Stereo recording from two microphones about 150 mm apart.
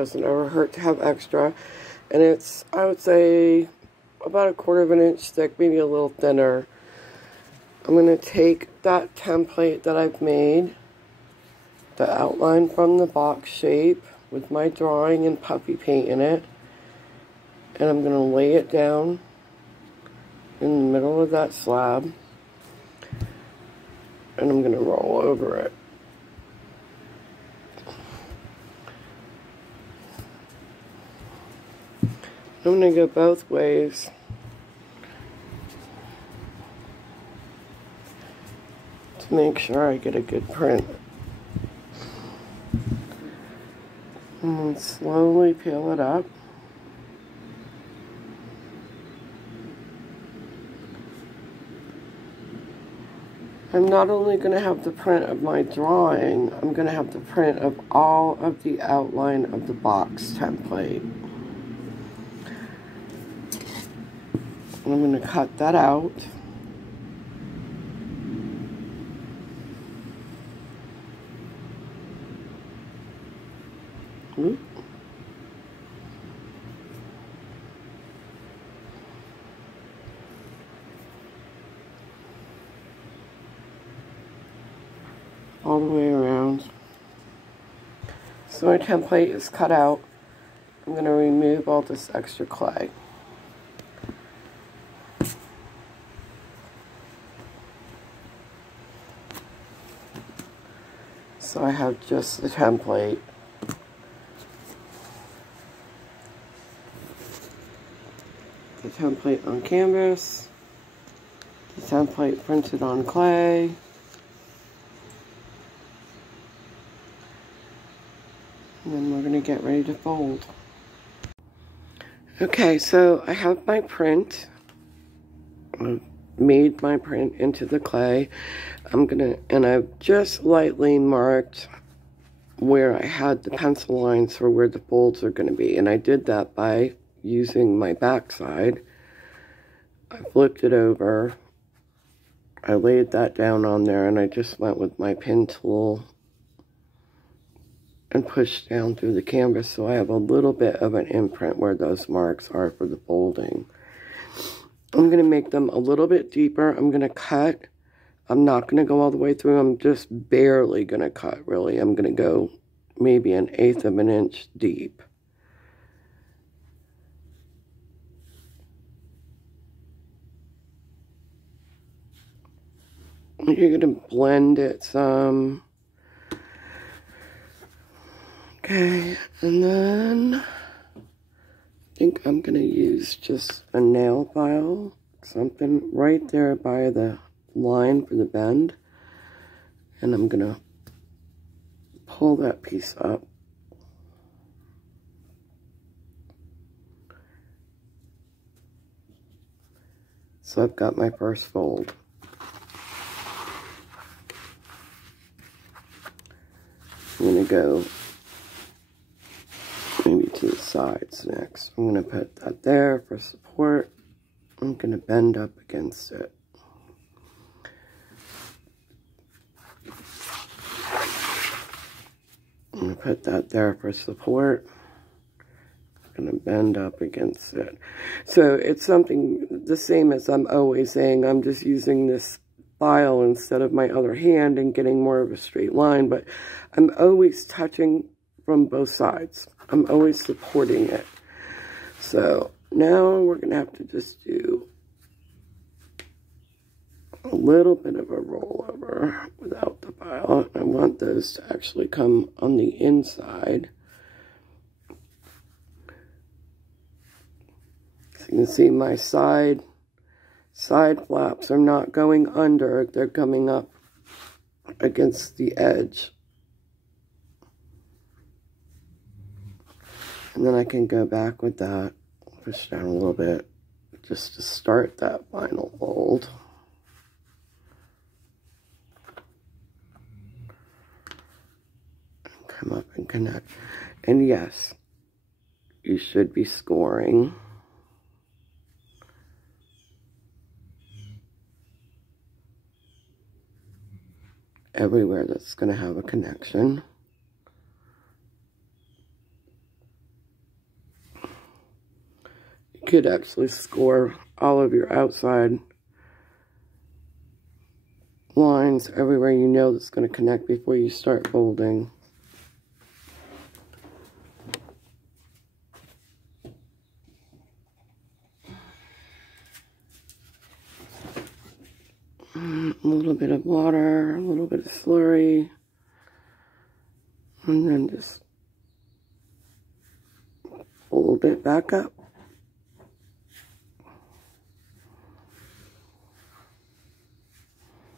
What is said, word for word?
Doesn't ever hurt to have extra. And it's, I would say, about a quarter of an inch thick, maybe a little thinner. I'm going to take that template that I've made, the outline from the box shape, with my drawing and puffy paint in it, and I'm going to lay it down in the middle of that slab, and I'm going to roll over it. I'm going to go both ways. To make sure I get a good print. And then slowly peel it up. I'm not only going to have the print of my drawing, I'm going to have the print of all of the outline of the box template. And I'm going to cut that out. Oop. All the way around. So my template is cut out. I'm going to remove all this extra clay. So I have just the template. The template on canvas. The template printed on clay. And then we're going to get ready to fold. Okay, so I have my print. I've made my print into the clay. I'm going to, and I've just lightly marked where I had the pencil lines for where the folds are going to be. And I did that by using my backside. I flipped it over. I laid that down on there, and I just went with my pin tool and pushed down through the canvas, so I have a little bit of an imprint where those marks are for the folding. I'm going to make them a little bit deeper. I'm going to cut. I'm not going to go all the way through. I'm just barely going to cut, really. I'm going to go maybe an eighth of an inch deep. You're going to blend it some. Okay, and then I think I'm going to use just a nail file, something right there by the line for the bend. And I'm going to pull that piece up. So I've got my first fold. I'm going to go maybe to the sides next. I'm going to put that there for support. I'm going to bend up against it. I'm going to put that there for support. I'm going to bend up against it. So it's something the same as I'm always saying. I'm just using this file instead of my other hand and getting more of a straight line. But I'm always touching from both sides. I'm always supporting it. So now we're going to have to just do a little bit of a rollover without the file. I want those to actually come on the inside. So you can see my side side flaps are not going under, they're coming up against the edge. And then I can go back with that, push down a little bit, just to start that final fold. And come up and connect. And yes, you should be scoring. Everywhere that's going to have a connection. You could actually score all of your outside lines everywhere you know that's going to connect before you start folding. A little bit of water, a little bit of slurry, and then just fold it back up.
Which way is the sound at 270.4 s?
25° right (ahead or behind).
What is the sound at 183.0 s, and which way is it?
Speech, 45° right (ahead or behind).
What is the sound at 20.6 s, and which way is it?
Speech, 10° right (ahead or behind).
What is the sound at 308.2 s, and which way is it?
Speech, 25° right (ahead or behind).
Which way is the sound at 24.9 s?
15° right (ahead or behind).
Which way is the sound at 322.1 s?
Centre (ahead or behind).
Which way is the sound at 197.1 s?
20° right (ahead or behind).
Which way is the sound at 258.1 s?
20° right (ahead or behind).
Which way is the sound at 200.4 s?
25° right (ahead or behind).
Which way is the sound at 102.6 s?
Centre (ahead or behind).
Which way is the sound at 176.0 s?
20° right (ahead or behind).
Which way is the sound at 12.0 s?
20° right (ahead or behind).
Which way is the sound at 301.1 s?
40° right (ahead or behind).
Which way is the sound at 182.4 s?
90° right.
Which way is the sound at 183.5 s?
20° right (ahead or behind).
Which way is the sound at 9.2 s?
5° right (ahead or behind).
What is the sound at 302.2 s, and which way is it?
Speech, 40° right (ahead or behind).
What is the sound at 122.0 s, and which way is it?
Speech, 10° right (ahead or behind).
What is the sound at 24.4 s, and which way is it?
Speech, 5° right (ahead or behind).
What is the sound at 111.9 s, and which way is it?
Speech, 5° right (ahead or behind).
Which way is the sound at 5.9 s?
20° right (ahead or behind).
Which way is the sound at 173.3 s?
5° right (ahead or behind).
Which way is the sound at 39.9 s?
10° left (ahead or behind).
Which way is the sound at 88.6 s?
5° right (ahead or behind).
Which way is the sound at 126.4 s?
10° right (ahead or behind).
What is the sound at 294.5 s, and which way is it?
Speech, 30° right (ahead or behind).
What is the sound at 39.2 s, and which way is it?
Speech, centre (ahead or behind).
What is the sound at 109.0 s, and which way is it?
Speech, 5° right (ahead or behind).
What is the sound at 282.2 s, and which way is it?
Speech, 25° right (ahead or behind).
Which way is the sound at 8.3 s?
10° left (ahead or behind).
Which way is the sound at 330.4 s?
20° right (ahead or behind).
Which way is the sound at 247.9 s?
20° right (ahead or behind).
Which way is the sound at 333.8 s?
20° right (ahead or behind).